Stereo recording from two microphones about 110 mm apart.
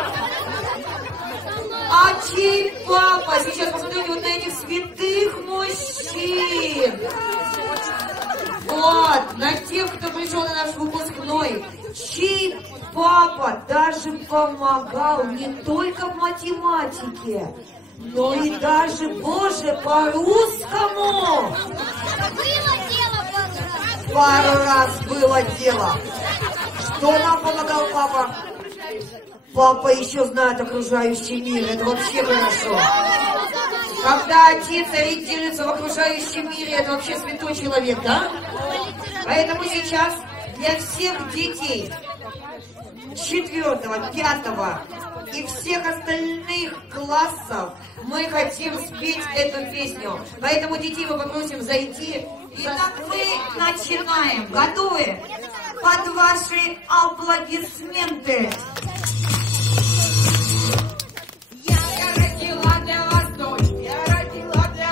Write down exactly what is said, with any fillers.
А чей папа? Сейчас посмотрите вот на этих святых мужчин. Вот, на тех, кто пришел на наш выпускной. Чей папа даже помогал не только в математике, но и даже, боже, по-русскому. Пару раз было дело. Что нам помогал папа? Папа еще знает окружающий мир, это вообще хорошо. Когда отец ориентируется в окружающем мире, это вообще святой человек, да? Поэтому сейчас для всех детей четвертого, пятого и всех остальных классов мы хотим спеть эту песню. Поэтому детей мы попросим зайти. Итак, мы начинаем. Готовы? Под ваши аплодисменты.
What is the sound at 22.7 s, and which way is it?
Music, 35° right (ahead or behind).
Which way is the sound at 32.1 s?
35° right (ahead or behind).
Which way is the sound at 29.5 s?
5° right (ahead or behind).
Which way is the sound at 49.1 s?
5° right (ahead or behind).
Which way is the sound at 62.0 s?
40° left (ahead or behind).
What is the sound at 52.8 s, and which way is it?
A woman's voice, 40° left (ahead or behind).